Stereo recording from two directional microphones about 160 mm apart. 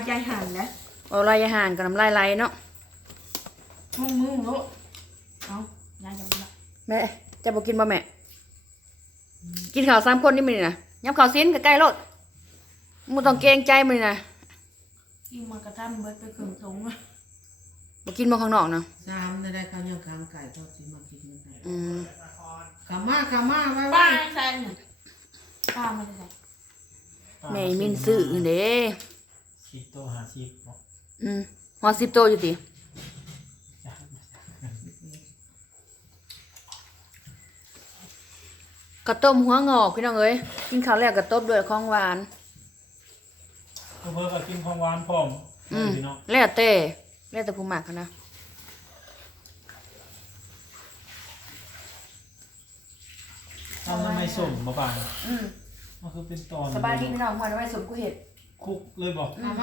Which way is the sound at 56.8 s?
15° right (ahead or behind).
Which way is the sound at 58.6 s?
25° left (ahead or behind).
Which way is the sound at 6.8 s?
15° right (ahead or behind).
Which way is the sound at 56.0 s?
25° left (ahead or behind).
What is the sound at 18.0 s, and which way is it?
A woman's voice, centre (ahead or behind).